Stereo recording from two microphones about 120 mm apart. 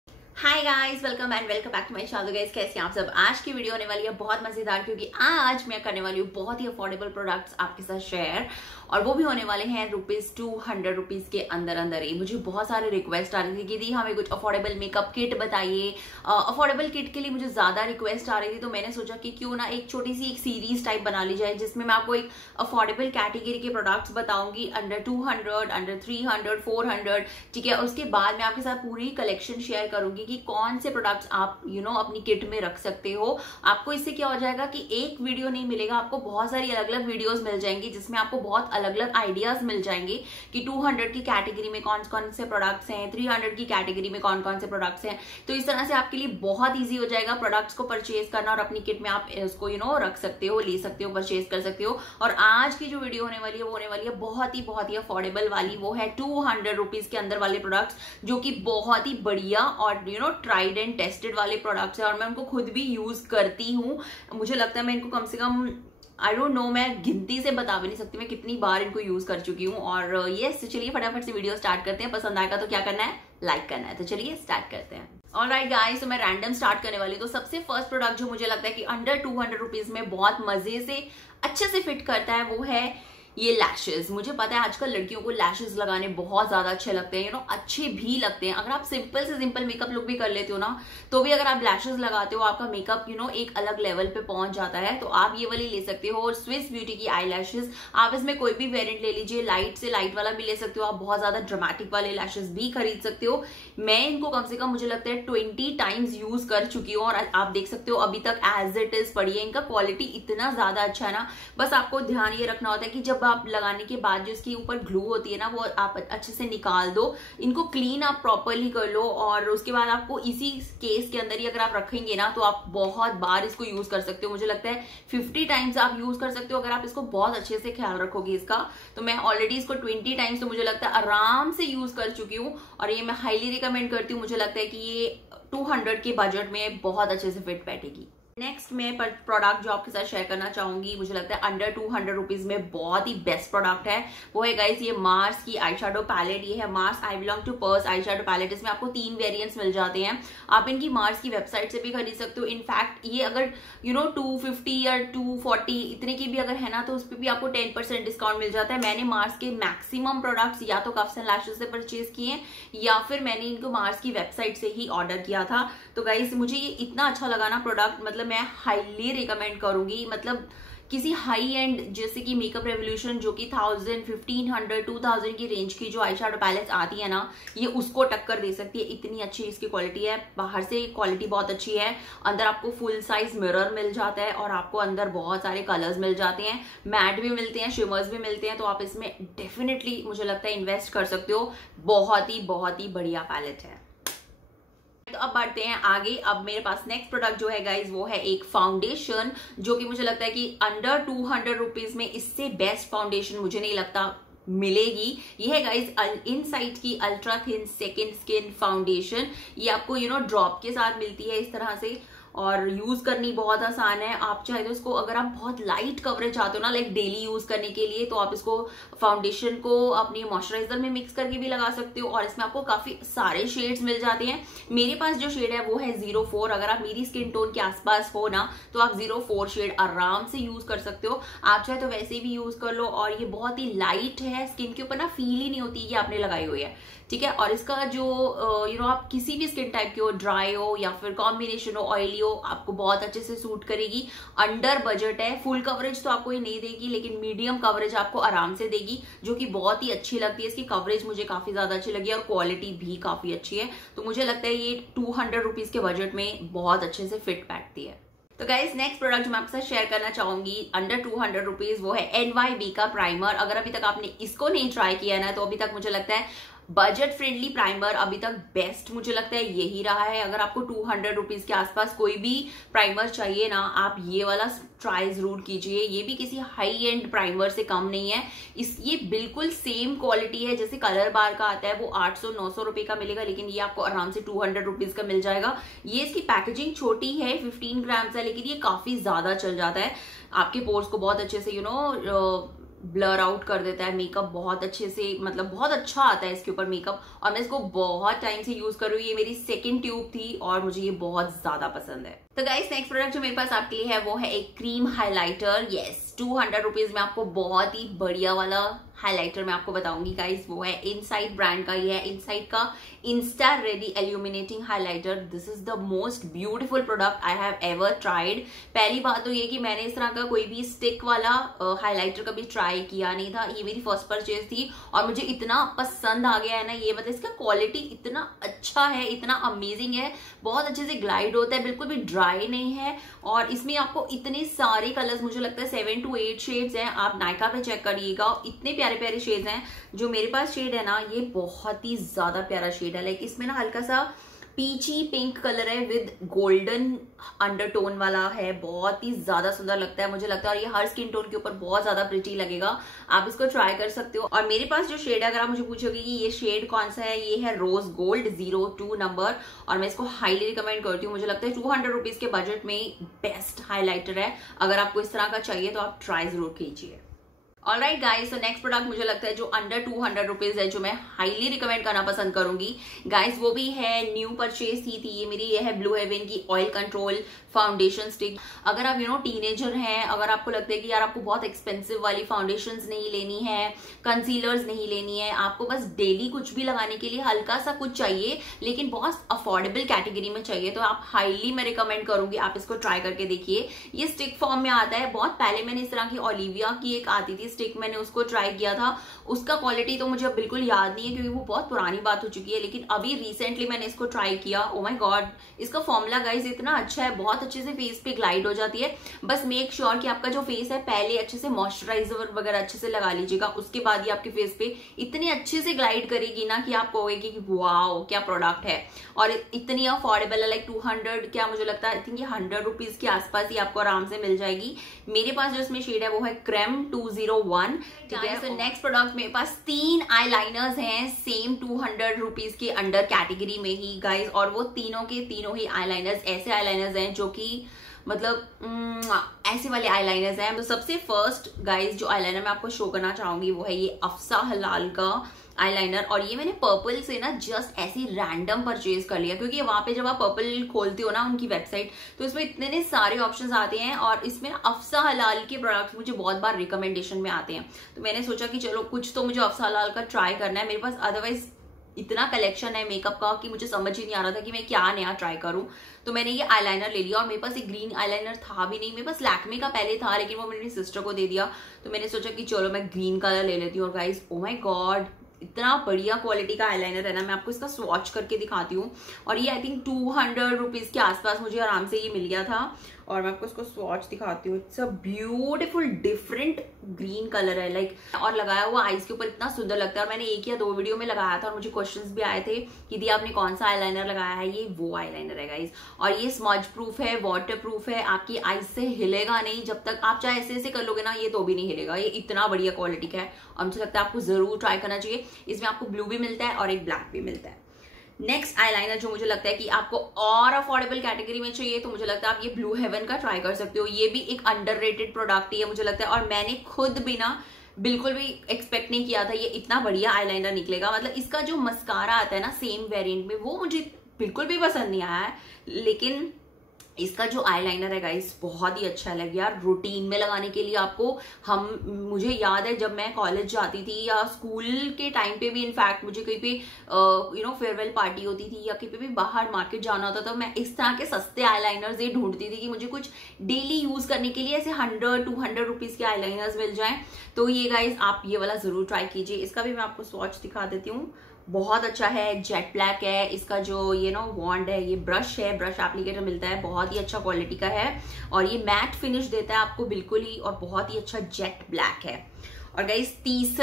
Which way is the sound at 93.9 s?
10° left (ahead or behind).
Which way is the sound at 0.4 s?
10° left (ahead or behind).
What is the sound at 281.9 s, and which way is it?
Speech, 10° left (ahead or behind).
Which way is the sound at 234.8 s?
10° left (ahead or behind).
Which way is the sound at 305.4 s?
5° left (ahead or behind).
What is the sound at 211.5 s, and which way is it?
Speech, 15° left (ahead or behind).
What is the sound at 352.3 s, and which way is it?
A woman's voice, 10° left (ahead or behind).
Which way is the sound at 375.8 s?
15° left (ahead or behind).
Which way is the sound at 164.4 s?
5° left (ahead or behind).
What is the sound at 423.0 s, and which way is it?
A woman's voice, 10° left (ahead or behind).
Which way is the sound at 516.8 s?
10° left (ahead or behind).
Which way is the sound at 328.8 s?
5° left (ahead or behind).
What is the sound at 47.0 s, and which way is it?
A woman's voice, 10° left (ahead or behind).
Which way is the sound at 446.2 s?
5° left (ahead or behind).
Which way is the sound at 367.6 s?
5° left (ahead or behind).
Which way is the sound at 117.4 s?
5° left (ahead or behind).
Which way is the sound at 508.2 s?
10° left (ahead or behind).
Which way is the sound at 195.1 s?
10° left (ahead or behind).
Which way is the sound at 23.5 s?
10° left (ahead or behind).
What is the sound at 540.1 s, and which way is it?
A woman's voice, 5° left (ahead or behind).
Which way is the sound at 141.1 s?
10° left (ahead or behind).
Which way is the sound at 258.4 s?
5° left (ahead or behind).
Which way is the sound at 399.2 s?
5° left (ahead or behind).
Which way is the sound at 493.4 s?
10° left (ahead or behind).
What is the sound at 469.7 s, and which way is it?
A woman's voice, 5° left (ahead or behind).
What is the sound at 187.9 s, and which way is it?
A woman's voice, 10° left (ahead or behind).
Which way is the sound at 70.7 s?
5° left (ahead or behind).